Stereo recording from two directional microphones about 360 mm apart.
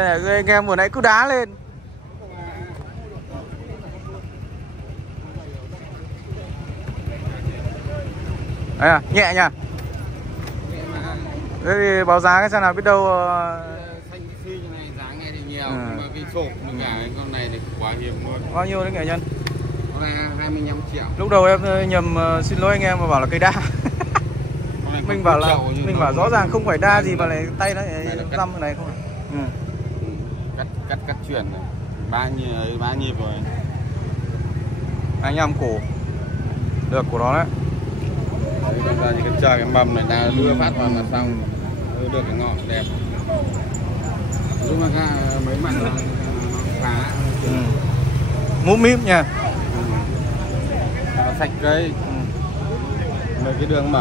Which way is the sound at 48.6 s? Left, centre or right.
Centre.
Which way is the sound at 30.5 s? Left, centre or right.
Centre.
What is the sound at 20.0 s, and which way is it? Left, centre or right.
Speech, right.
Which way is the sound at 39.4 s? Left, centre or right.
Centre.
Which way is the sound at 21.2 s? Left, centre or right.
Centre.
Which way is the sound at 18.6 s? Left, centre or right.
Centre.